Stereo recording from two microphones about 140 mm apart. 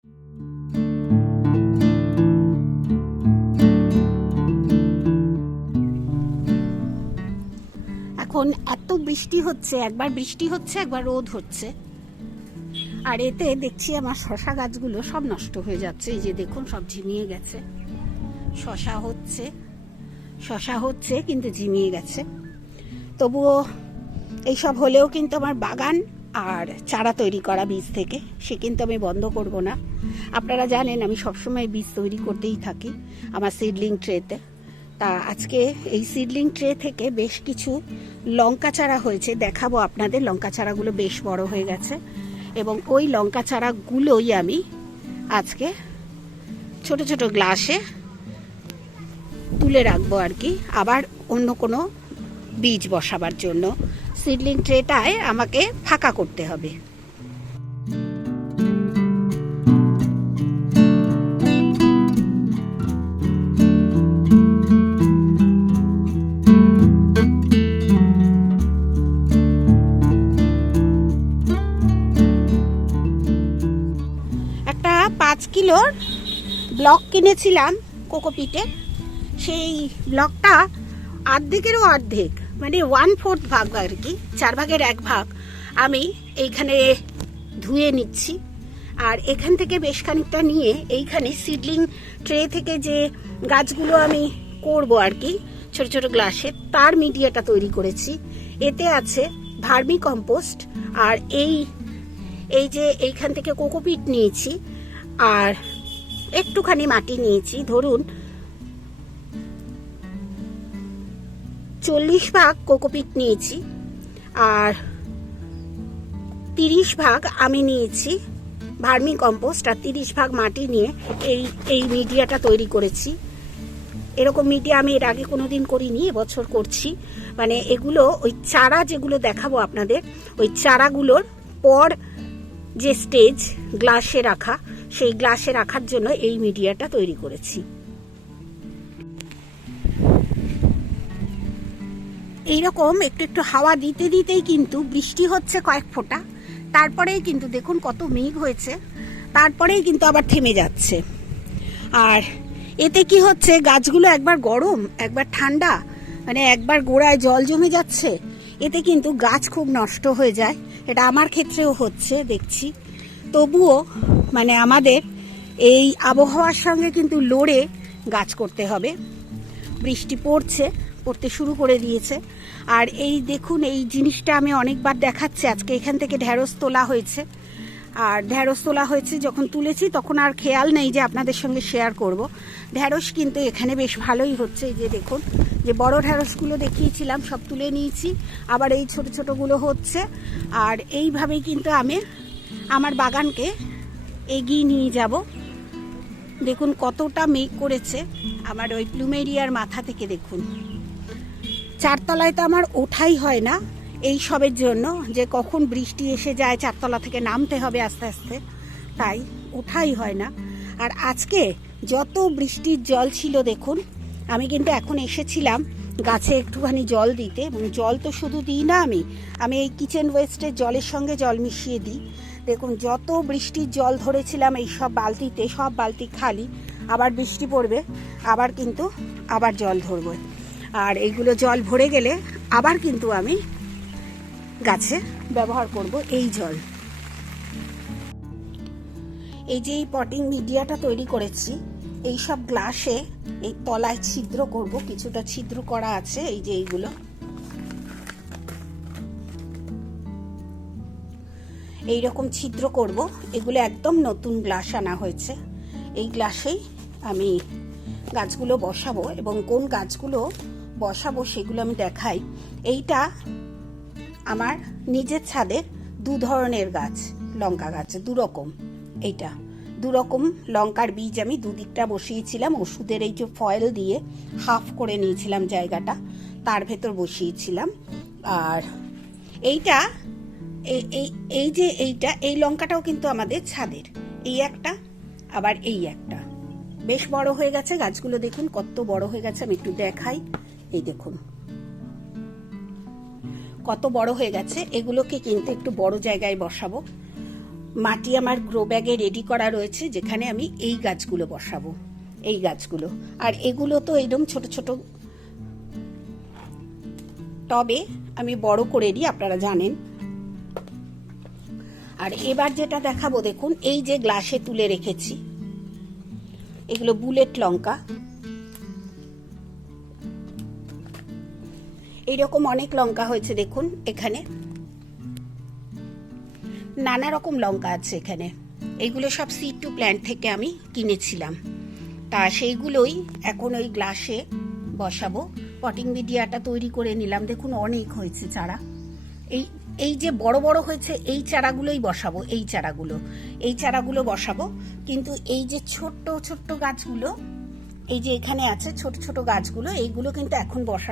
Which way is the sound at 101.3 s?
5° left (ahead or behind).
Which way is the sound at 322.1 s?
20° right (ahead or behind).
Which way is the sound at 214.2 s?
15° right (ahead or behind).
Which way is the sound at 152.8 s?
90° left.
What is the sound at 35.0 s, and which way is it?
A woman's voice, 25° left (ahead or behind).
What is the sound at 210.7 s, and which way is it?
Speech, 15° right (ahead or behind).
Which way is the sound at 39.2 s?
25° left (ahead or behind).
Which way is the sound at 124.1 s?
20° left (ahead or behind).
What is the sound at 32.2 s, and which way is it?
A woman's voice, centre (ahead or behind).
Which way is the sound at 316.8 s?
5° left (ahead or behind).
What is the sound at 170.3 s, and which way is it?
Speech, 15° right (ahead or behind).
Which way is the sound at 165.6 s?
35° left (ahead or behind).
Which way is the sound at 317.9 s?
Centre (ahead or behind).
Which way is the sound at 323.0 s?
10° right (ahead or behind).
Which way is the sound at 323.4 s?
Centre (ahead or behind).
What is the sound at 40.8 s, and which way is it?
Speech, centre (ahead or behind).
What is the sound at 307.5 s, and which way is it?
A woman's voice, 5° right (ahead or behind).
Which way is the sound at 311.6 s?
10° right (ahead or behind).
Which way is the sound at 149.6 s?
55° left (ahead or behind).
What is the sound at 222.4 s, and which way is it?
Speech, 10° right (ahead or behind).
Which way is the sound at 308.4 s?
15° left (ahead or behind).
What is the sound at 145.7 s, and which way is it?
Speech, 5° left (ahead or behind).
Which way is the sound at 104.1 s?
Centre (ahead or behind).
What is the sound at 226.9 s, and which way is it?
A woman's voice, 25° left (ahead or behind).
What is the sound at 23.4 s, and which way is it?
A woman's voice, centre (ahead or behind).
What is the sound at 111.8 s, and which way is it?
Speech, 20° left (ahead or behind).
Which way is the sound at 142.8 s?
25° left (ahead or behind).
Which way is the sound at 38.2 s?
45° left (ahead or behind).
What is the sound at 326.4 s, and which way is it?
Speech, centre (ahead or behind).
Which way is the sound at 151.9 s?
50° left (ahead or behind).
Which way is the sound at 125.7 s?
20° right (ahead or behind).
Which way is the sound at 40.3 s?
25° left (ahead or behind).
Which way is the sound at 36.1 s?
5° left (ahead or behind).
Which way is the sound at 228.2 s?
Centre (ahead or behind).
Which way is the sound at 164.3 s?
40° left (ahead or behind).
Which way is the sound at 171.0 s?
5° left (ahead or behind).